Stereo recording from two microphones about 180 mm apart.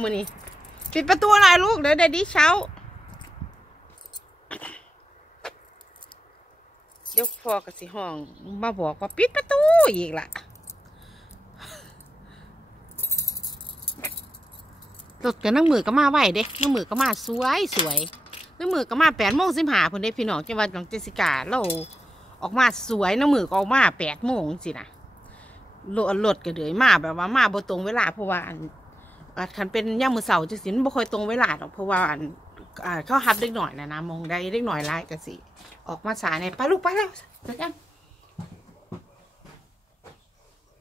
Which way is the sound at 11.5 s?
Centre (ahead or behind).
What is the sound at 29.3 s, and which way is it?
A woman's voice, centre (ahead or behind).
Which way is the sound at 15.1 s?
Centre (ahead or behind).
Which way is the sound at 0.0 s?
5° left (ahead or behind).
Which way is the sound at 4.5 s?
5° left (ahead or behind).